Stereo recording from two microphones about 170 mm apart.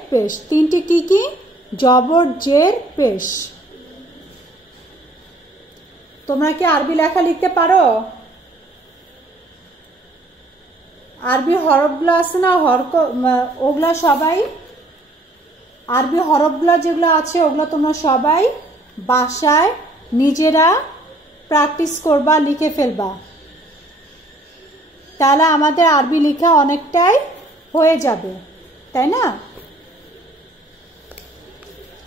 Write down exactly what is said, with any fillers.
পেশ। তিনটি কি কি? জবর, জের, পেশ। তোমরা কি আরবি লেখা লিখতে পারো? আরবি হরফগুলো আছে না, হরফ ওগুলা সবাই আরবি হরফগুলো যেগুলো আছে ওগুলো তোমরা সবাই বাসায় নিজেরা প্র্যাকটিস করবা, লিখে ফেলবা, তাহলে আমাদের আরবি লেখা অনেকটাই হয়ে যাবে, তাই না?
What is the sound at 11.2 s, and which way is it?
A woman's voice, 10° left (ahead or behind).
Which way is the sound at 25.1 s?
20° left (ahead or behind).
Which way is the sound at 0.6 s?
50° left (ahead or behind).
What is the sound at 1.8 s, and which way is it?
A woman's voice, 25° left (ahead or behind).